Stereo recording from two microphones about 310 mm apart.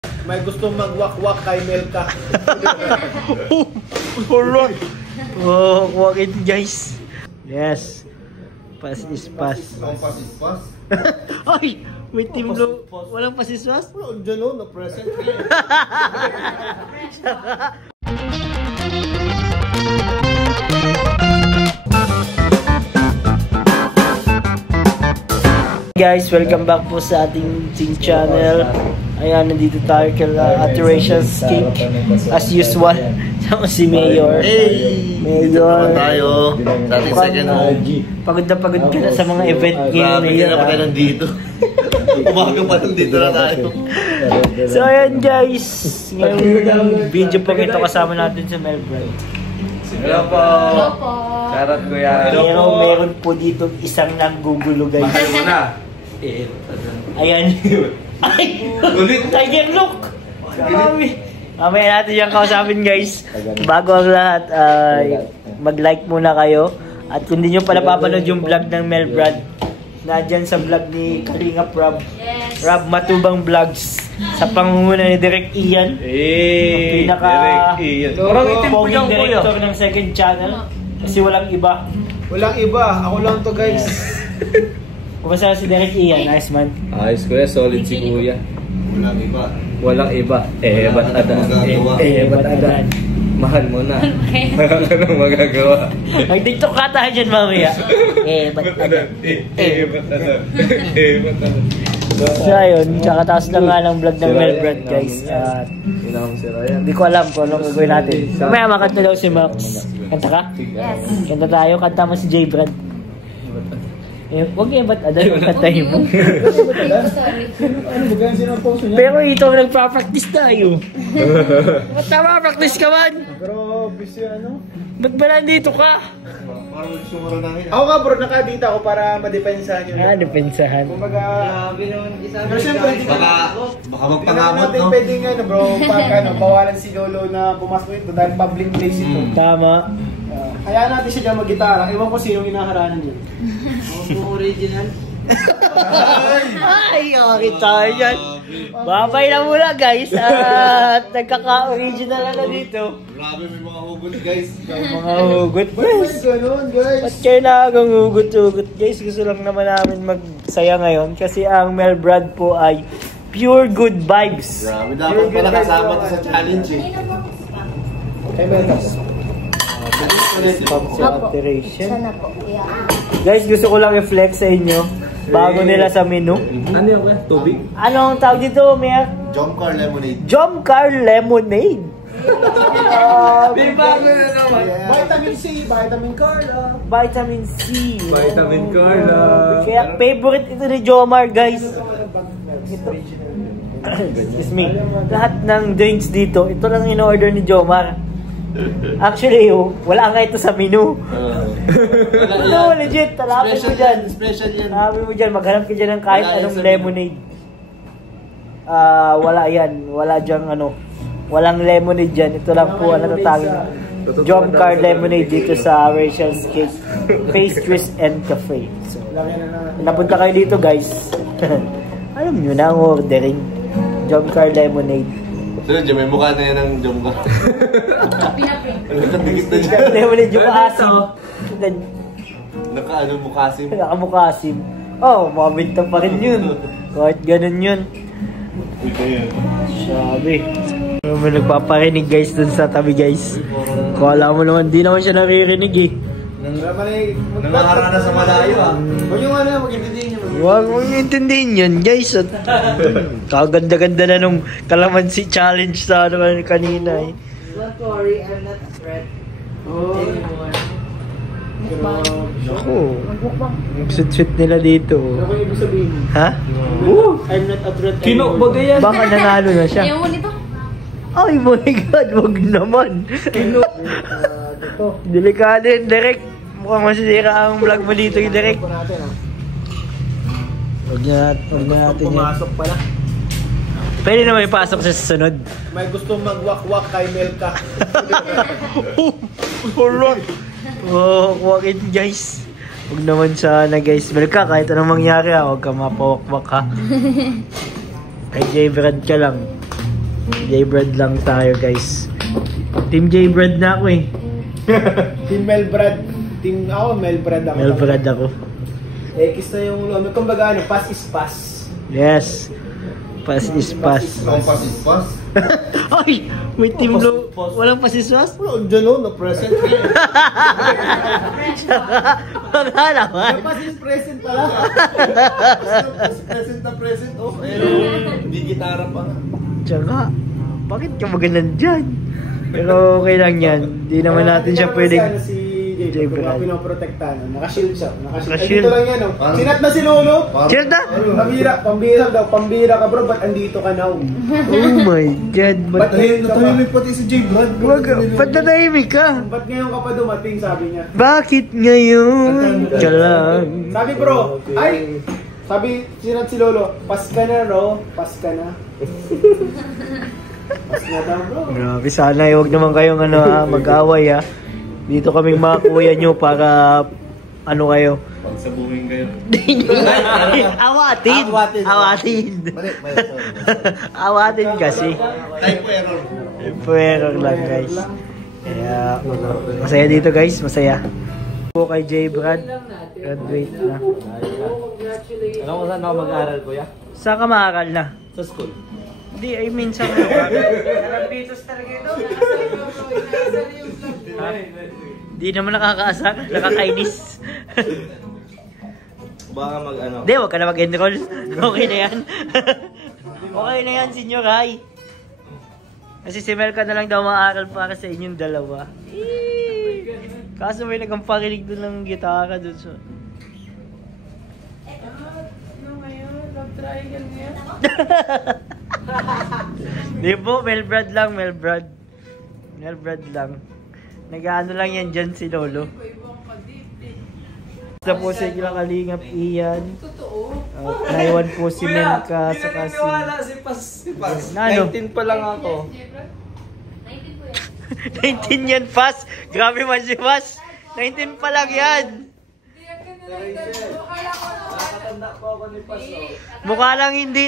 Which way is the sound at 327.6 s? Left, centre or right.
Left.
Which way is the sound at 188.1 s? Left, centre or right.
Right.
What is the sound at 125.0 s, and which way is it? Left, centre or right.
Speech, right.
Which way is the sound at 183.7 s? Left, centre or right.
Right.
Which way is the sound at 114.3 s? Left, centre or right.
Centre.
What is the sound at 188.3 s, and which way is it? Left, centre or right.
Speech, right.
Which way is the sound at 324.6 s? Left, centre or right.
Centre.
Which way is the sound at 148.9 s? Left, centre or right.
Centre.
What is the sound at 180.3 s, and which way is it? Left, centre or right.
Speech, centre.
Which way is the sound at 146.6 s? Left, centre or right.
Centre.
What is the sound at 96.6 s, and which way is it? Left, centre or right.
A man's voice, centre.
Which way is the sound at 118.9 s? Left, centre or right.
Centre.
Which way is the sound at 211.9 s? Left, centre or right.
Centre.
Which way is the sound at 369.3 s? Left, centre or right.
Centre.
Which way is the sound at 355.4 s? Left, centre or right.
Centre.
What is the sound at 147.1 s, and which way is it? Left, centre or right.
A woman's voice, right.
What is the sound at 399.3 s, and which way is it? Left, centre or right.
Speech, centre.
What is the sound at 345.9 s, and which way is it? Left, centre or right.
A man's voice, left.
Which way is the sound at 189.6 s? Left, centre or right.
Centre.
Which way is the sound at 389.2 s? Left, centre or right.
Centre.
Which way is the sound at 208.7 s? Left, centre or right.
Centre.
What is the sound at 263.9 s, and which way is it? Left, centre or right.
Speech, centre.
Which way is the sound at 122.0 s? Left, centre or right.
Right.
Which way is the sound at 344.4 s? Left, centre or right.
Centre.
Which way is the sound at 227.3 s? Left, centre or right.
Right.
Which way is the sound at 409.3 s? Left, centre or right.
Centre.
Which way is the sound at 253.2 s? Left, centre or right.
Centre.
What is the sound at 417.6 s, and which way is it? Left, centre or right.
A man's voice, centre.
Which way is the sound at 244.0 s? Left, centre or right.
Centre.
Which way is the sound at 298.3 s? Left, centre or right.
Centre.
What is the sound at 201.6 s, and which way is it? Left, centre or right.
A man's voice, right.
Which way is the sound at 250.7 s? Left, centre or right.
Centre.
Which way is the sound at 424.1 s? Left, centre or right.
Centre.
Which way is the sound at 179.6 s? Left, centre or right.
Centre.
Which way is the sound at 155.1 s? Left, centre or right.
Centre.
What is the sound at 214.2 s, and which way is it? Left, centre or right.
A man's voice, centre.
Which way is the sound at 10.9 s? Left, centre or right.
Centre.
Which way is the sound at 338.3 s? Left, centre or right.
Centre.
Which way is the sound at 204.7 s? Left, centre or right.
Centre.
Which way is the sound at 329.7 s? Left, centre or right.
Centre.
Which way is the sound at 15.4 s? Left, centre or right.
Centre.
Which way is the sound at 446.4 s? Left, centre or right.
Centre.